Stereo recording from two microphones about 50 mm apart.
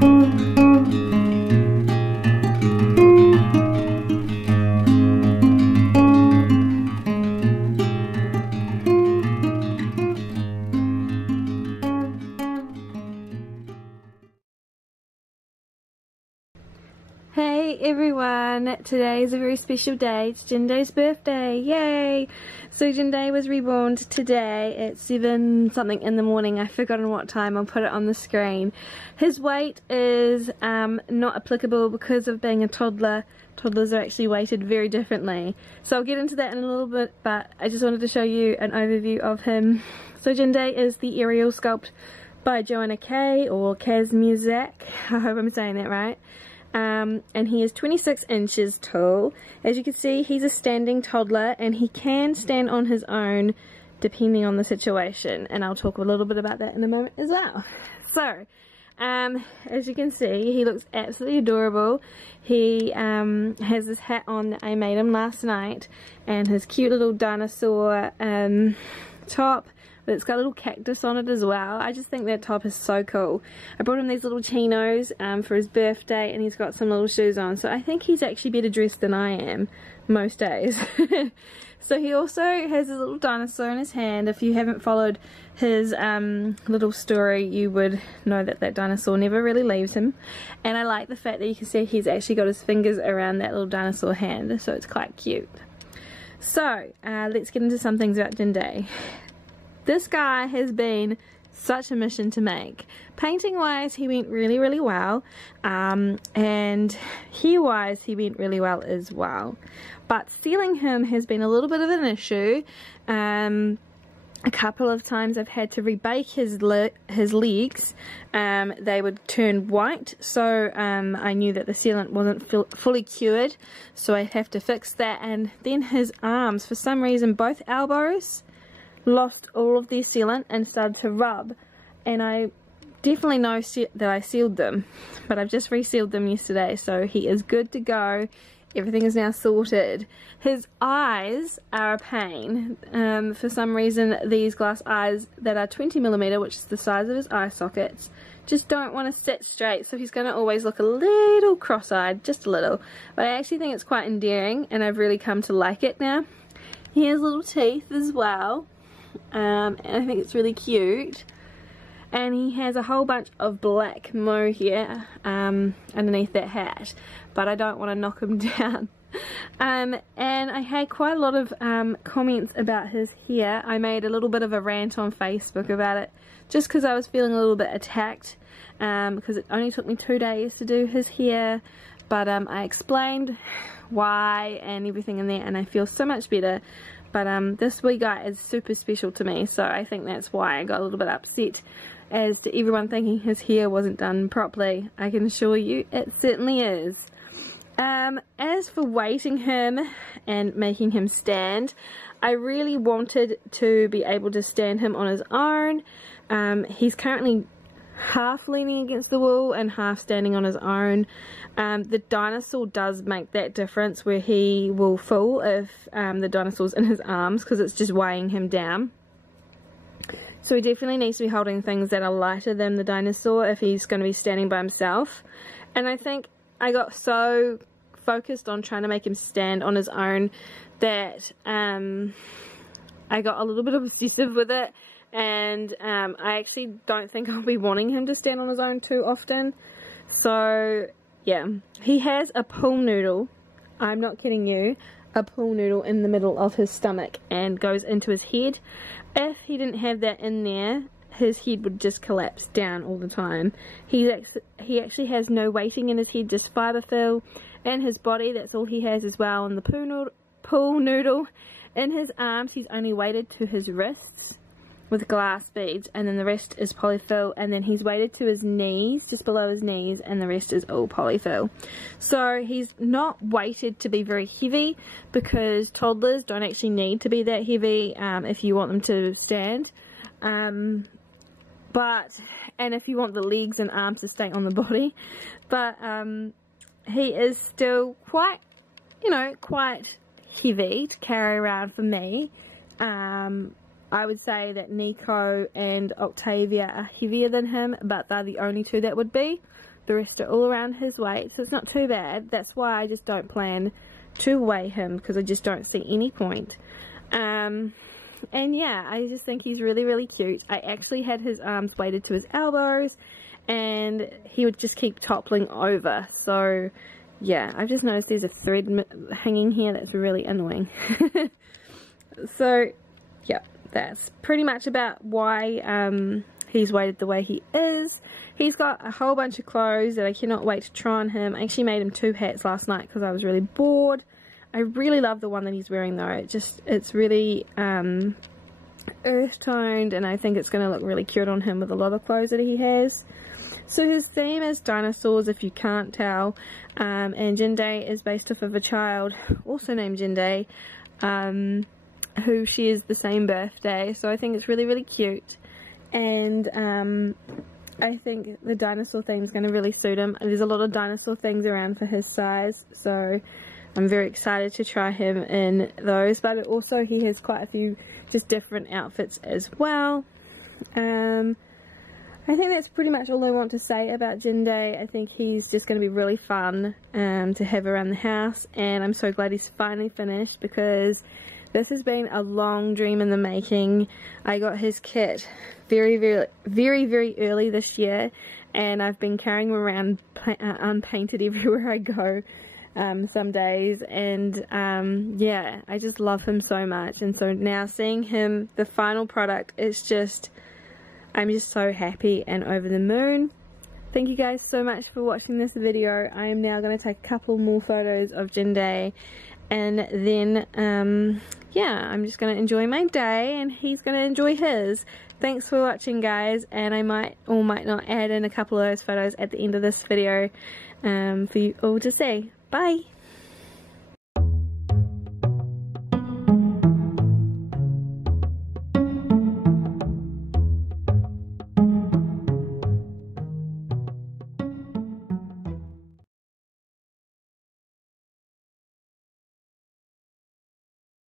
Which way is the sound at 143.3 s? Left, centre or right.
Centre.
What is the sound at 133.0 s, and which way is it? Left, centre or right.
A woman's voice, left.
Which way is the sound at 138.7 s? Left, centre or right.
Centre.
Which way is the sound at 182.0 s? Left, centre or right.
Centre.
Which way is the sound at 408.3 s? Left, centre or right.
Left.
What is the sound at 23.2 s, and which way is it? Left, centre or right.
Speech, left.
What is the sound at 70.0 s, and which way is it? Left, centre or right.
Speech, left.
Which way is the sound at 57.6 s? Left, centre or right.
Left.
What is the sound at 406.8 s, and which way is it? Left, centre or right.
A woman's voice, left.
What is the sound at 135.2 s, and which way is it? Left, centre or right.
Speech, left.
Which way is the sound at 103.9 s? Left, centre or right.
Centre.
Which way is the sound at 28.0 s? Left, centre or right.
Left.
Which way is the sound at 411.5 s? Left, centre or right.
Left.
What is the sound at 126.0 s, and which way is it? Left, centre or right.
Speech, centre.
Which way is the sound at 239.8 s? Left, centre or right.
Left.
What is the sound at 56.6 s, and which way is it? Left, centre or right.
Speech, left.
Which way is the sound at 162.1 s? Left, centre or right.
Left.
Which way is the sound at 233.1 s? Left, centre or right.
Left.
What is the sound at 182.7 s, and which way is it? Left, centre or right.
A woman's voice, left.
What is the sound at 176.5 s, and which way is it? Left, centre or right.
A woman's voice, centre.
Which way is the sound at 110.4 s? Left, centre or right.
Left.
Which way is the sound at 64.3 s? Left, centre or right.
Centre.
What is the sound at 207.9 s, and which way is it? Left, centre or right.
Speech, left.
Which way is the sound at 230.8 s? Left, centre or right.
Left.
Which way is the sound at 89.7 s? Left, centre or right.
Left.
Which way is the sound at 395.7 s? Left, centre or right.
Left.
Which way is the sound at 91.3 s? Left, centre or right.
Centre.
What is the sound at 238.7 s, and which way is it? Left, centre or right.
Speech, left.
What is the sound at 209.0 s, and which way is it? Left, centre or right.
A woman's voice, left.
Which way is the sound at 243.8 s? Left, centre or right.
Left.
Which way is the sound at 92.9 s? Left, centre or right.
Centre.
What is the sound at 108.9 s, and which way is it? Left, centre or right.
A woman's voice, centre.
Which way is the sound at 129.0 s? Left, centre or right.
Left.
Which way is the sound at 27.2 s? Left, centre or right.
Centre.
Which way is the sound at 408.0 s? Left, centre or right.
Left.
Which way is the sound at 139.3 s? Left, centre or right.
Centre.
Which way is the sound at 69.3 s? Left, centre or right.
Left.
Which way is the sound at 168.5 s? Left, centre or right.
Left.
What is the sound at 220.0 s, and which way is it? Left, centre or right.
A woman's voice, left.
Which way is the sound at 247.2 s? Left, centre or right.
Left.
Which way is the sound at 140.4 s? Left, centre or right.
Left.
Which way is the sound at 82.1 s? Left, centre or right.
Centre.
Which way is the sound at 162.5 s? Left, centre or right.
Left.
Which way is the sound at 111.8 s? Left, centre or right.
Centre.